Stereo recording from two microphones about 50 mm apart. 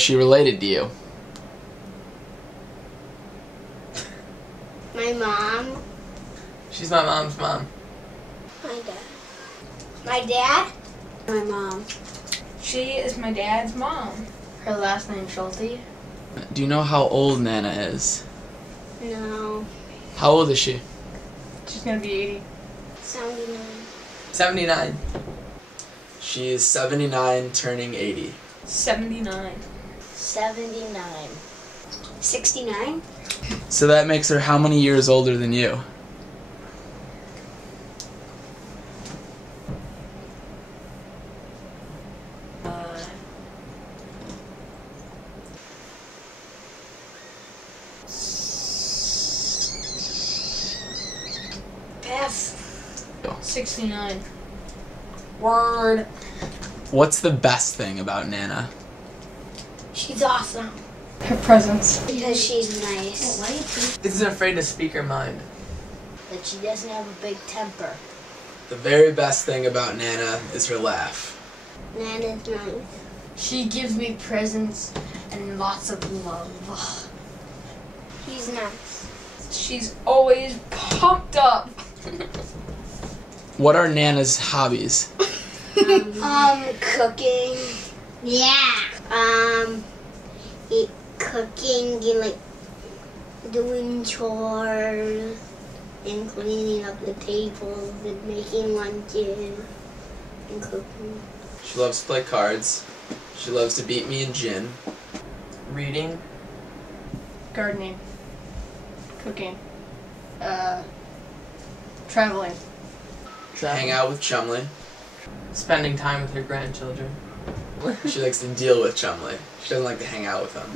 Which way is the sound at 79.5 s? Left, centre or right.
Centre.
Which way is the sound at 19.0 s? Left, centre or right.
Centre.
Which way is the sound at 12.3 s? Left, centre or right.
Right.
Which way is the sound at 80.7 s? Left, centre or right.
Centre.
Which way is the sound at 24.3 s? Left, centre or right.
Centre.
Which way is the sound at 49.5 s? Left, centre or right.
Centre.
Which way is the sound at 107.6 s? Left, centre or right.
Centre.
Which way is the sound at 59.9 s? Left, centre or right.
Centre.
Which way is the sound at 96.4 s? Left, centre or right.
Centre.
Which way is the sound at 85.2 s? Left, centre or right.
Right.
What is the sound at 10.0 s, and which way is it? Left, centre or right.
A woman's voice, centre.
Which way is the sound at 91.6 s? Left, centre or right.
Centre.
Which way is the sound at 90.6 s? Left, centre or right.
Centre.